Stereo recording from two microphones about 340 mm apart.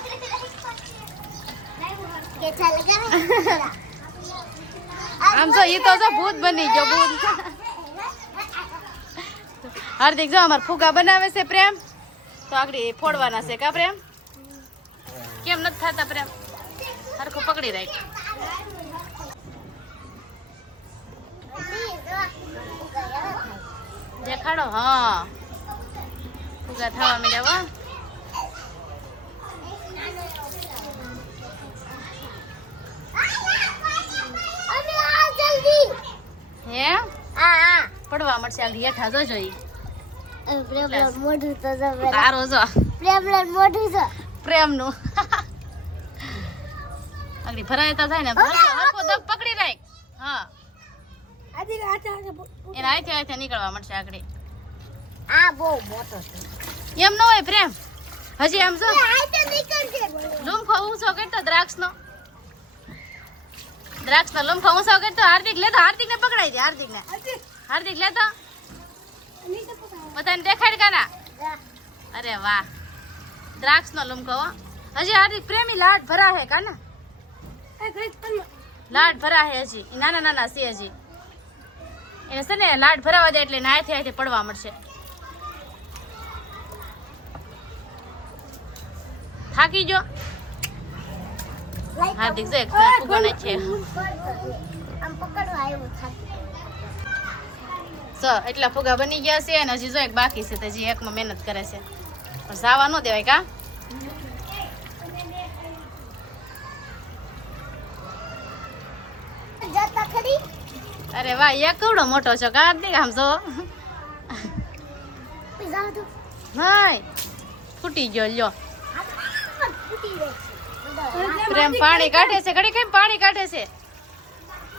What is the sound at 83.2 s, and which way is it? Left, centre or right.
A woman's voice, centre.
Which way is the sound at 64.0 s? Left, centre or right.
Centre.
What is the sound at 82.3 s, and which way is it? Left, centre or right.
A woman's voice, centre.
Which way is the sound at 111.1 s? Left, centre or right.
Centre.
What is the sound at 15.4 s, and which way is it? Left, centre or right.
A woman's voice, centre.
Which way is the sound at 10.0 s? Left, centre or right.
Centre.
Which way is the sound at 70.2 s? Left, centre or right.
Centre.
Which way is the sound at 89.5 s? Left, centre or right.
Centre.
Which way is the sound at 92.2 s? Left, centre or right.
Centre.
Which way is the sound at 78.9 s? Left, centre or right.
Centre.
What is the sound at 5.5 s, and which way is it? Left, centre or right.
A woman's voice, centre.